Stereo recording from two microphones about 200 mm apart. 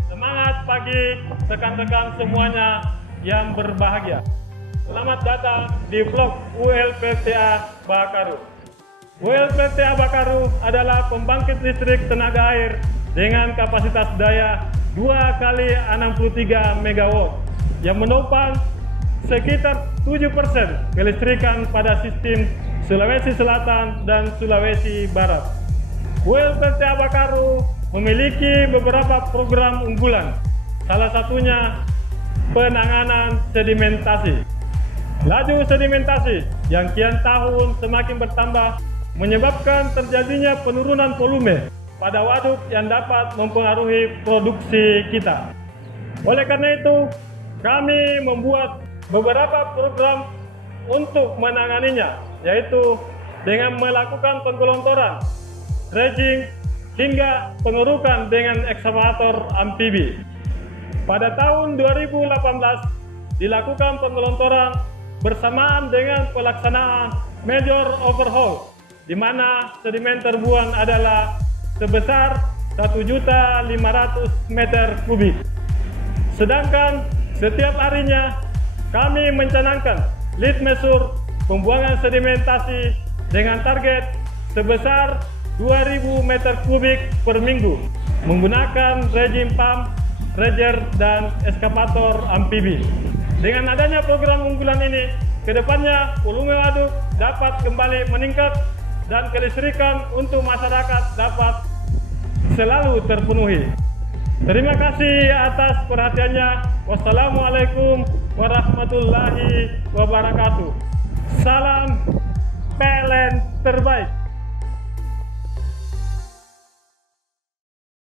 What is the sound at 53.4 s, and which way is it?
Music, 45° right (ahead or behind).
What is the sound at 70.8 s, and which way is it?
Speech, 45° right (ahead or behind).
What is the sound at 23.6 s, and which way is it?
Music, 45° right (ahead or behind).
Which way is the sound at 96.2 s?
45° right (ahead or behind).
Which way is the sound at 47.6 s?
45° right (ahead or behind).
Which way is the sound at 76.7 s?
45° right (ahead or behind).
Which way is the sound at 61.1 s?
45° right (ahead or behind).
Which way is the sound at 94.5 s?
45° right (ahead or behind).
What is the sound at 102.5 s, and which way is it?
Music, 45° right (ahead or behind).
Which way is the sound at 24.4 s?
45° right (ahead or behind).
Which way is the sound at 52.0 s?
45° right (ahead or behind).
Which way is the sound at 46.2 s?
45° right (ahead or behind).